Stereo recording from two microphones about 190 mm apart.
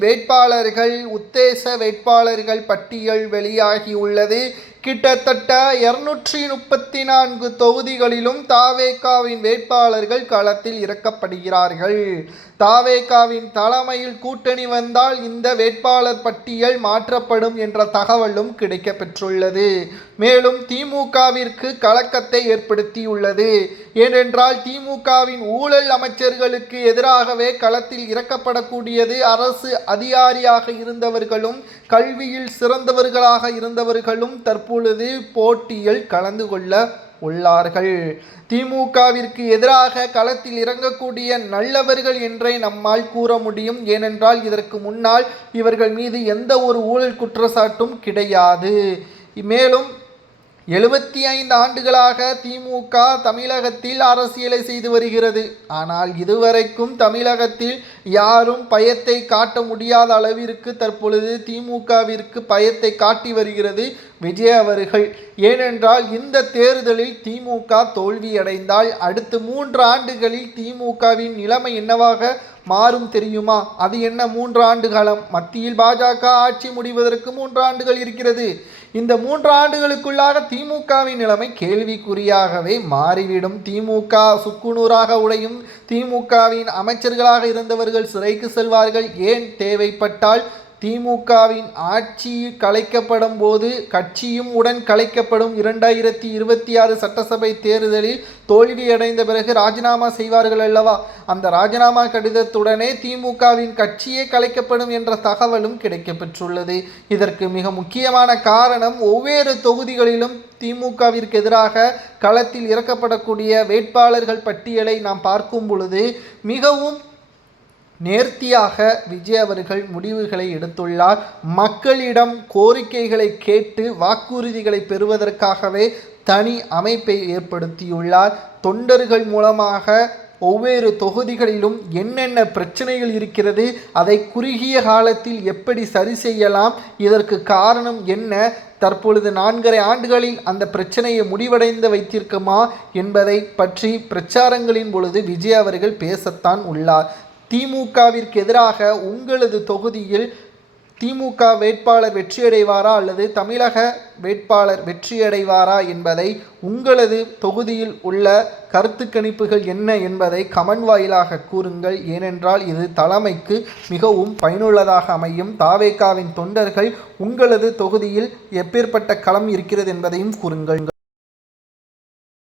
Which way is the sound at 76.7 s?
10° left (ahead or behind).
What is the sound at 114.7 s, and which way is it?
Speech, 5° right (ahead or behind).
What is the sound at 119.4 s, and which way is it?
Speech, 10° right (ahead or behind).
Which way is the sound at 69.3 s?
10° right (ahead or behind).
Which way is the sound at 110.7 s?
10° right (ahead or behind).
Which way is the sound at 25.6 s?
10° right (ahead or behind).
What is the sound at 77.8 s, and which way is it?
Speech, 10° right (ahead or behind).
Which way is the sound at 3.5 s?
5° right (ahead or behind).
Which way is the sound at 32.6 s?
10° right (ahead or behind).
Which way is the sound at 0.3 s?
5° right (ahead or behind).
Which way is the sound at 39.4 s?
10° right (ahead or behind).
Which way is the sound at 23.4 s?
5° right (ahead or behind).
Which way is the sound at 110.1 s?
10° left (ahead or behind).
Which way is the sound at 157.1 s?
10° right (ahead or behind).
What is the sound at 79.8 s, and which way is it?
Speech, 10° right (ahead or behind).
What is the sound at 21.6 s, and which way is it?
A man's voice, 10° right (ahead or behind).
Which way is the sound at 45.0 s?
10° right (ahead or behind).